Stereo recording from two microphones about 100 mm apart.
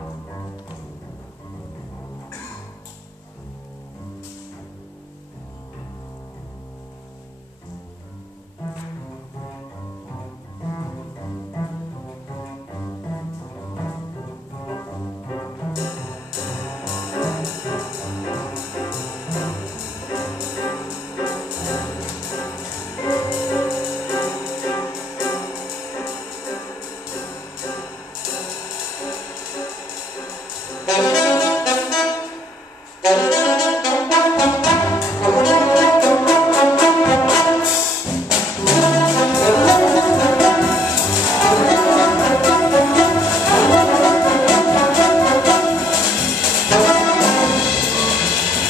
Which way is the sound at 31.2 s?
30° left (ahead or behind).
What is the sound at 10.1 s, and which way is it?
Cello, 30° left (ahead or behind).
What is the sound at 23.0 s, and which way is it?
Music, 25° left (ahead or behind).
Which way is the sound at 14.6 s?
25° left (ahead or behind).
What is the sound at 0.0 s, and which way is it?
Music, 20° left (ahead or behind).